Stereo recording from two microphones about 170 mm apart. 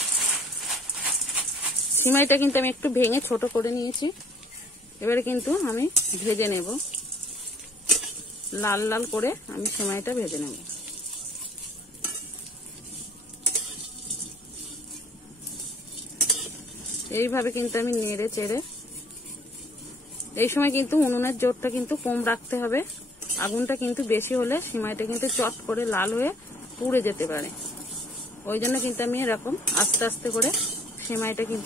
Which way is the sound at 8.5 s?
15° left (ahead or behind).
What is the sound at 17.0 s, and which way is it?
Speech, 15° left (ahead or behind).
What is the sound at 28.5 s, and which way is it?
Speech, 15° left (ahead or behind).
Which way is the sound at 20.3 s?
15° left (ahead or behind).